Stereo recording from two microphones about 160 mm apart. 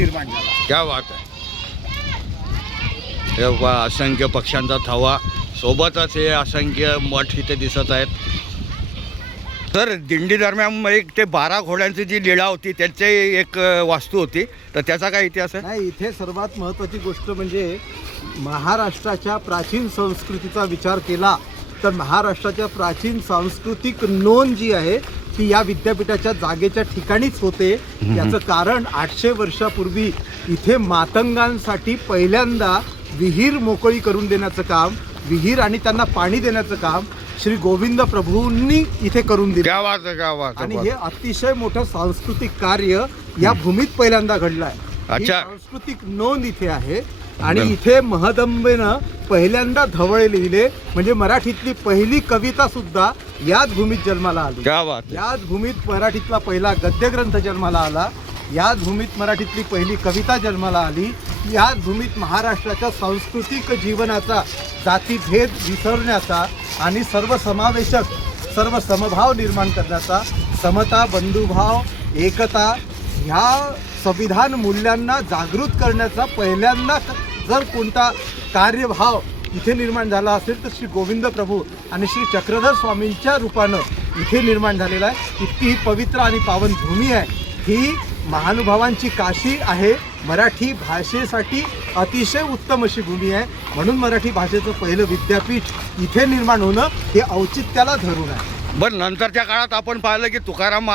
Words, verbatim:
निर्माण झाला. क्या बात आहे. हे असंख्य पक्ष्यांचा थवा, सोबतच हे असंख्य मठ इथे दिसत आहेत. सर, दिंडी दरम्यान एक ते बारा घोड्यांची जी लीळा होती त्याची एक वास्तू होती, तर त्याचा काय इतिहास आहे? नाही, इथे सर्वात महत्त्वाची गोष्ट म्हणजे महाराष्ट्राच्या प्राचीन संस्कृतीचा विचार केला तर महाराष्ट्राच्या प्राचीन सांस्कृतिक नोंद जी आहे ती या विद्यापीठाच्या जागेच्या ठिकाणीच होते. याचं कारण आठशे वर्षापूर्वी इथे मातंगांसाठी पहिल्यांदा विहीर मोकळी करून देण्याचं काम, विहीर आणि त्यांना पाणी देण्याचं काम श्री गोविंद प्रभूंनी इथे करून दिलं. क्या बात है, क्या बात है. आणि हे अतिशय मोठं सांस्कृतिक कार्य या भूमीत पहिल्यांदा घडलं आहे. अच्छा, सांस्कृतिक नोंद इथे आहे. आणि इथे महदंबेनं पहिल्यांदा धवळे लिहिले, म्हणजे मराठीतली पहिली कविता सुद्धा याच भूमीत जन्माला आली. क्या बात. याच भूमीत मराठीतला पहिला गद्यग्रंथ जन्माला आला, याच भूमीत मराठीतली पहिली कविता जन्माला आली, याच भूमीत महाराष्ट्राच्या सांस्कृतिक जीवनाचा जातीभेद विसरण्याचा आणि सर्वसमावेशक सर्व समभाव निर्माण करण्याचा, समता, बंधुभाव, एकता ह्या संविधान मूल्यांना जागृत करण्याचा पहिल्यांदा जर कोणता कार्यभाव इथे निर्माण झाला असेल तर श्री गोविंद प्रभू आणि श्री चक्रधर स्वामींच्या रूपानं इथे निर्माण झालेला आहे. इतकी ही पवित्र आणि पावन भूमी आहे. ही महानुभावांची काशी आहे. मराठी भाषेसाठी अतिशय उत्तम अशी भूमी आहे. म्हणून मराठी भाषेचं पहिलं विद्यापीठ इथे निर्माण होणं हे औचित्याला धरून आहे. बरं, नंतरच्या काळात आपण पाहिलं की तुकाराम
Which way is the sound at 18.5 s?
20° left (ahead or behind).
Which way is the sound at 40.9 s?
15° left (ahead or behind).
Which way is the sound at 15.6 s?
15° left (ahead or behind).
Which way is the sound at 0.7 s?
5° left (ahead or behind).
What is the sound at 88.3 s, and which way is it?
Speech, 20° left (ahead or behind).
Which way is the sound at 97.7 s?
15° left (ahead or behind).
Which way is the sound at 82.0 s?
10° left (ahead or behind).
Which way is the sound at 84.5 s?
Centre (ahead or behind).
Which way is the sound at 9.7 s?
5° right (ahead or behind).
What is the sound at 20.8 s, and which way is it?
Speech, 15° left (ahead or behind).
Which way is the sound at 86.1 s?
10° left (ahead or behind).